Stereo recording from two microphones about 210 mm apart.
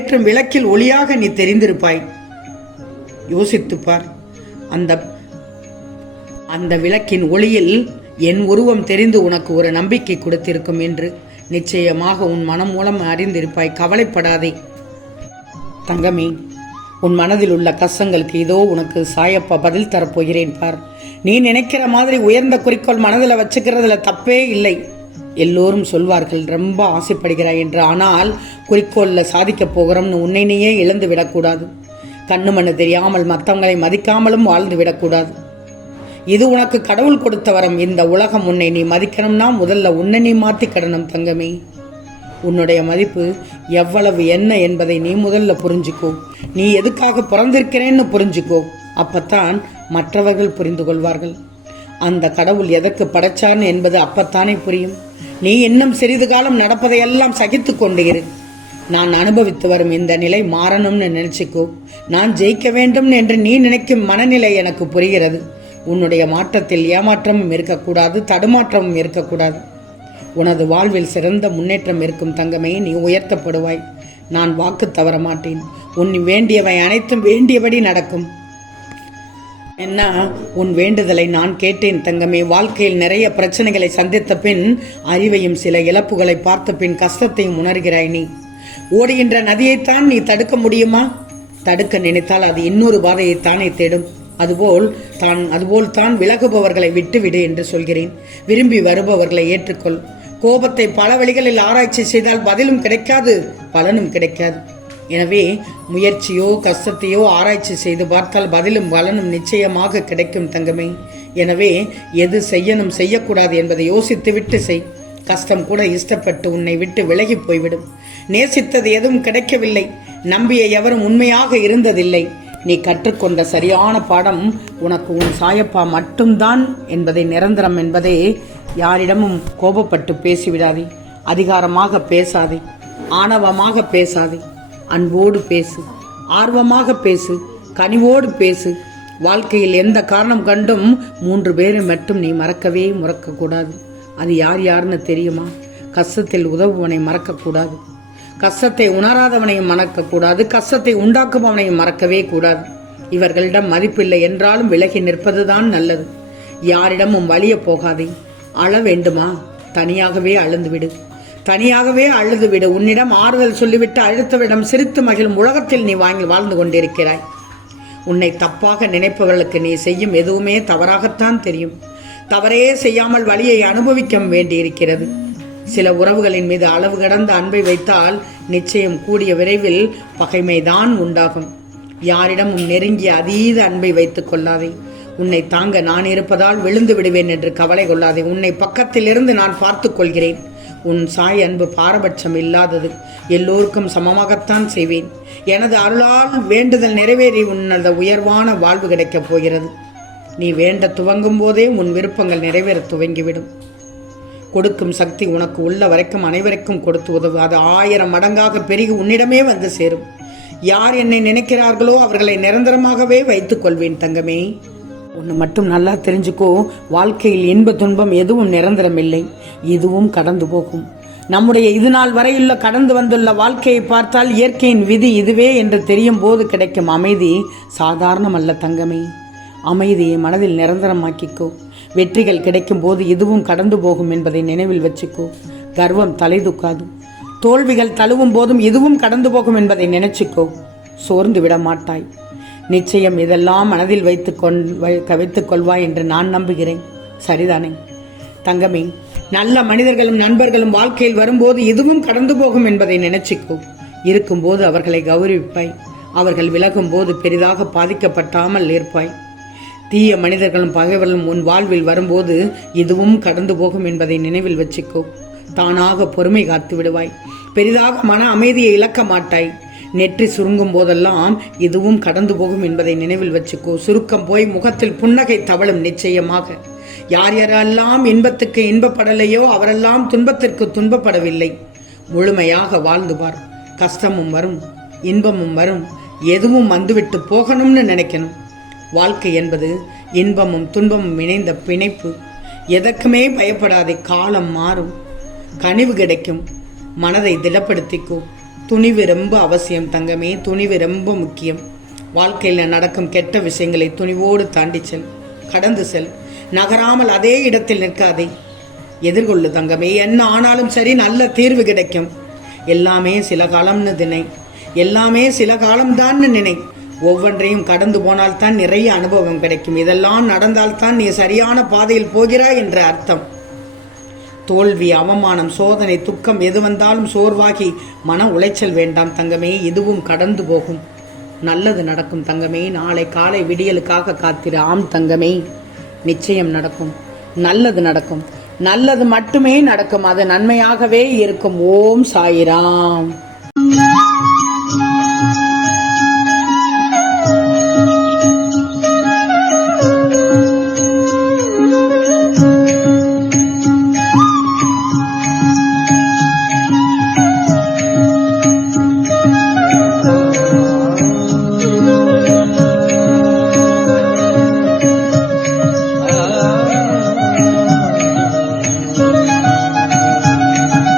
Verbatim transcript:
ஏற்றும் விளக்கில் ஒளியாக நீ தெரிந்திருப்பாய். யோசித்துப்பார். அந்த அந்த விளக்கின் ஒளியில் என் உருவம் தெரிந்து உனக்கு ஒரு நம்பிக்கை கொடுத்திருக்கும் என்று நிச்சயமாக உன் மனம் மூலம் அறிந்திருப்பாய். கவலைப்படாதே தங்கமே. உன் மனதில் உள்ள கஷ்டங்களுக்கு இதோ உனக்கு சாயப்பா பதில் தரப்போகிறேன் பார். நீ நினைக்கிற மாதிரி உயர்ந்த குறிக்கோள் மனதில் வச்சுக்கிறதுல தப்பே இல்லை. எல்லோரும் சொல்வார்கள் ரொம்ப ஆசைப்படுகிறாய் என்று. ஆனால் குறிக்கோளில் சாதிக்க போகிறோம்னு உன்னை நீயே இழந்து விடக்கூடாது. கண்ணு மண்ணு தெரியாமல் மற்றவங்களை மதிக்காமலும் வாழ்ந்து விடக்கூடாது. இது உனக்கு கடவுள் கொடுத்த வரம். இந்த உலகம் உன்னை நீ மதிக்கணும்னா முதல்ல உன்னை நீ மாற்றிக்கிடணும் தங்கமே. உன்னுடைய மதிப்பு எவ்வளவு என்ன என்பதை நீ முதல்ல புரிஞ்சுக்கோ. நீ எதுக்காக பிறந்திருக்கிறேன்னு புரிஞ்சுக்கோ. அப்பத்தான் மற்றவர்கள் புரிந்து கொள்வார்கள். அந்த கடவுள் எதற்கு படைச்சான்னு என்பது அப்பத்தானே புரியும். நீ இன்னும் சிறிது காலம் நடப்பதையெல்லாம் சகித்து கொண்டு இரு. நான் அனுபவித்து வரும் இந்த நிலை மாறணும்னு நினைச்சுக்கோ. நான் ஜெயிக்க வேண்டும் என்று நீ நினைக்கும் மனநிலை எனக்கு புரிகிறது. உன்னுடைய மாற்றத்தில் ஏமாற்றமும் இருக்கக்கூடாது, தடுமாற்றமும் இருக்கக்கூடாது. உனது வாழ்வில் சிறந்த முன்னேற்றம் இருக்கும் தங்கமே. நீ உயர்த்தப்படுவாய். நான் வாக்கு தவற மாட்டேன். உன் வேண்டியவை அனைத்தும் வேண்டியபடி நடக்கும். என்ன உன் வேண்டுதலை நான் கேட்டேன் தங்கமே. வாழ்க்கையில் நிறைய பிரச்சனைகளை சந்தித்த பின் அறிவையும் சில இழப்புகளை பார்த்த பின் கஷ்டத்தையும் உணர்கிறாய். நீ ஓடுகின்ற நதியைத்தான் நீ தடுக்க முடியுமா? தடுக்க நினைத்தால் அது இன்னொரு பாதையைத்தானே தேடும். அதுபோல் தான் அதுபோல் தான் விலகுபவர்களை விட்டுவிடு என்று சொல்கிறேன். விரும்பி வருபவர்களை ஏற்றுக்கொள். கோபத்தை பல வழிகளில் ஆராய்ச்சி செய்தால் பதிலும் கிடைக்காது, பலனும் கிடைக்காது. எனவே முயற்சியோ கஷ்டத்தையோ ஆராய்ச்சி செய்து பார்த்தால் பதிலும் பலனும் நிச்சயமாக கிடைக்கும் தங்கமே. எனவே எது செய்யணும் செய்யக்கூடாது என்பதை யோசித்து விட்டு செய். கஷ்டம் கூட இஷ்டப்பட்டு உன்னை விட்டு விலகி போய்விடும். நேசித்தது எதுவும் கிடைக்கவில்லை. நம்பிய எவரும் உண்மையாக இருந்ததில்லை. நீ கற்றுக்கொண்ட சரியான பாடம் உனக்கு உன் சாயப்பா மட்டும்தான் என்பதை நிரந்தரம் என்பதே. யாரிடமும் கோபப்பட்டு பேசிவிடாதே. அதிகாரமாக பேசாதே. ஆணவமாக பேசாதே. அன்போடு பேசு. ஆர்வமாக பேசு. கனிவோடு பேசு. வாழ்க்கையில் எந்த காரணம் கண்டும் மூன்று பேரை மட்டும் நீ மறக்கவே மறக்கக்கூடாது. அது யார் யாருன்னு தெரியுமா? கஷ்டத்தில் உதவுவனை மறக்கக்கூடாது. கஷ்டத்தை உணராதவனையும் மறக்கக்கூடாது. கஷ்டத்தை உண்டாக்குபவனையும் மறக்கவே கூடாது. இவர்களிடம் மதிப்பில்லை என்றாலும் விலகி நிற்பதுதான் நல்லது. யாரிடமும் வலிய போகாதே. அழ வேண்டுமா? தனியாகவே அழுந்துவிடு. தனியாகவே அழுது விடு. உன்னிடம் ஆறுதல் சொல்லிவிட்டு அழுத்தவிடம் சிரித்து மகிழும் உலகத்தில் நீ வாங்கி வாழ்ந்து கொண்டிருக்கிறாய். உன்னை தப்பாக நினைப்பவர்களுக்கு நீ செய்யும் எதுவுமே தவறாகத்தான் தெரியும். தவறையே செய்யாமல் வலியை அனுபவிக்க வேண்டியிருக்கிறது. சில உறவுகளின் மீது அளவு கடந்த அன்பை வைத்தால் நிச்சயம் கூடிய விரைவில் பகைமைதான் உண்டாகும். யாரிடமும் நெருங்கிய அதீத அன்பை வைத்துக் கொள்ளாதே. உன்னை தாங்க நான் இருப்பதால் விழுந்து விடுவேன் என்று கவலை கொள்ளாதே. உன்னை பக்கத்தில் இருந்து நான் பார்த்து கொள்கிறேன். உன் சாய் அன்பு பாரபட்சம் இல்லாதது. எல்லோருக்கும் சமமாகத்தான் செய்வேன். எனது அருளால் வேண்டுதல் நிறைவேறி உன்னது உயர்வான வாழ்வு கிடைக்கப் போகிறது. நீ வேண்ட துவங்கும் போதே உன் விருப்பங்கள் நிறைவேற துவங்கிவிடும். கொடுக்கும் சக்தி உனக்கு உள்ள வரைக்கும் அனைவருக்கும் கொடுத்து உதவு. அது ஆயிரம் மடங்காக பெருகி உன்னிடமே வந்து சேரும். யார் என்னை நினைக்கிறார்களோ அவர்களை நிரந்தரமாகவே வைத்துக் கொள்வேன் தங்கமே. ஒன்று மட்டும் நல்லா தெரிஞ்சுக்கோ, வாழ்க்கையில் இன்ப துன்பம் எதுவும் நிரந்தரம் இல்லை, இதுவும் கடந்து போகும். நம்முடைய இது நாள் வரையுள்ள கடந்து வந்துள்ள வாழ்க்கையை பார்த்தால் இயற்கையின் விதி இதுவே என்று தெரியும் போது கிடைக்கும் அமைதி சாதாரணமல்ல தங்கமே. அமைதியை மனதில் நிரந்தரமாக்கிக்கோ. வெற்றிகள் கிடைக்கும் போது இதுவும் கடந்து போகும் என்பதை நினைவில் வச்சுக்கோ. கர்வம் தலை தூக்காது. தோல்விகள் தழுவும் போதும் இதுவும் கடந்து போகும் என்பதை நினைச்சுக்கோ. சோர்ந்து விட மாட்டாய். நிச்சயம் இதெல்லாம் மனதில் வைத்து கொண் வைத்துக் கொள்வாய் என்று நான் நம்புகிறேன். சரிதானே தங்கமே? நல்ல மனிதர்களும் நண்பர்களும் வாழ்க்கையில் வரும்போது இதுவும் கடந்து போகும் என்பதை நினைச்சுக்கோ. இருக்கும்போது அவர்களை கௌரவிப்பாய். அவர்கள் விலகும் போது பெரிதாக பாதிக்கப்பட்டாமல் இருப்பாய். தீய மனிதர்களும் பகைவர்களும் உன் வாழ்வில் வரும்போது இதுவும் கடந்து போகும் என்பதை நினைவில் வச்சுக்கோ. தானாக பொறுமை காத்து விடுவாய். பெரிதாக மன அமைதியை இழக்க மாட்டாய். நெற்றி சுருங்கும் போதெல்லாம் இதுவும் கடந்து போகும் என்பதை நினைவில் வச்சுக்கோ. சுருக்கம் போய் முகத்தில் புன்னகை தவழும் நிச்சயமாக. யார் யாரெல்லாம் இன்பத்துக்கு இன்பப்படலையோ அவரெல்லாம் துன்பத்திற்கு துன்பப்படவில்லை. முழுமையாக வாழ்ந்து பார். கஷ்டமும் வரும், இன்பமும் வரும். எதுவும் வந்துவிட்டு போகணும்னு நினைக்கணும். வாழ்க்கை என்பது இன்பமும் துன்பமும் இணைந்த பிணைப்பு. எதற்குமே பயப்படாதே. காலம் மாறும், கனிவு கிடைக்கும். மனதை திடப்படுத்திக்கோ. துணிவு ரொம்ப அவசியம் தங்கமே. துணிவு ரொம்ப முக்கியம். வாழ்க்கையில் நடக்கும் கெட்ட விஷயங்களை துணிவோடு தாண்டி செல், கடந்து செல். நகராமல் அதே இடத்தில் நிற்காதே. எதிர்கொள்ளு தங்கமே. என்ன ஆனாலும் சரி, நல்ல தீர்வு கிடைக்கும். எல்லாமே சில காலம்னு நினை. எல்லாமே சில காலம்தான்னு நினை. ஒவ்வொன்றையும் கடந்து போனால்தான் நிறைய அனுபவம் கிடைக்கும். இதெல்லாம் நடந்தால்தான் நீ சரியான பாதையில் போகிறாய் என்ற அர்த்தம். தோல்வி, அவமானம், சோதனை, துக்கம் எது வந்தாலும் சோர்வாகி மன உளைச்சல் வேண்டாம் தங்கமே. இதுவும் கடந்து போகும். நல்லது நடக்கும் தங்கமே. நாளை காலை விடியலுக்காக காத்திரு. ஆம் தங்கமே, நிச்சயம் நடக்கும். நல்லது நடக்கும். நல்லது மட்டுமே நடக்கும். அது நன்மையாகவே இருக்கும். ஓம் சாயிராம்.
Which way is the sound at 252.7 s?
30° right (ahead or behind).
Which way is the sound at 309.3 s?
50° right (ahead or behind).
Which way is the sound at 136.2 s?
30° right (ahead or behind).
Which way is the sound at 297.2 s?
50° right (ahead or behind).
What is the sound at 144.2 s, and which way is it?
Speech, 30° right (ahead or behind).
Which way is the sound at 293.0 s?
50° right (ahead or behind).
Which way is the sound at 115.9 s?
50° right (ahead or behind).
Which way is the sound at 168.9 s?
45° right (ahead or behind).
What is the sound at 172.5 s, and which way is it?
Speech, 40° right (ahead or behind).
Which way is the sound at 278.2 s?
45° right (ahead or behind).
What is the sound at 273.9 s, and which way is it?
A man's voice, 45° right (ahead or behind).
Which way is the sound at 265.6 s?
35° right (ahead or behind).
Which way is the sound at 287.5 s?
45° right (ahead or behind).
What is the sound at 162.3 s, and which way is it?
Speech, 35° right (ahead or behind).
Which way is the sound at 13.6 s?
50° right (ahead or behind).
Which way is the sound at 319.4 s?
60° right (ahead or behind).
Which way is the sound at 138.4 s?
30° right (ahead or behind).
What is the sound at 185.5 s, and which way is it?
A man's voice, 40° right (ahead or behind).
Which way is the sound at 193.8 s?
45° right (ahead or behind).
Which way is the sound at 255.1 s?
35° right (ahead or behind).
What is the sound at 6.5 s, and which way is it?
A woman's voice, 35° right (ahead or behind).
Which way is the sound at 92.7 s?
35° right (ahead or behind).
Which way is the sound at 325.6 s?
60° right (ahead or behind).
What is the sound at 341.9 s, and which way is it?
Speech, 20° right (ahead or behind).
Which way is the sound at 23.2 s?
30° right (ahead or behind).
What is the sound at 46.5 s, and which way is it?
Speech, 35° right (ahead or behind).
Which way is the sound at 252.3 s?
50° right (ahead or behind).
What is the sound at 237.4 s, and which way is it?
A man's voice, 30° right (ahead or behind).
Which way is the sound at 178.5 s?
35° right (ahead or behind).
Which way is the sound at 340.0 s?
90° right.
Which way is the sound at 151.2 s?
50° right (ahead or behind).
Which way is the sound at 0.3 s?
40° right (ahead or behind).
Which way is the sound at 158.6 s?
35° right (ahead or behind).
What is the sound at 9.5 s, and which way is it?
Speech, 50° right (ahead or behind).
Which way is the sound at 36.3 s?
30° right (ahead or behind).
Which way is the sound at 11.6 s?
30° right (ahead or behind).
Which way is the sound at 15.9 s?
30° right (ahead or behind).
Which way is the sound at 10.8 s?
50° right (ahead or behind).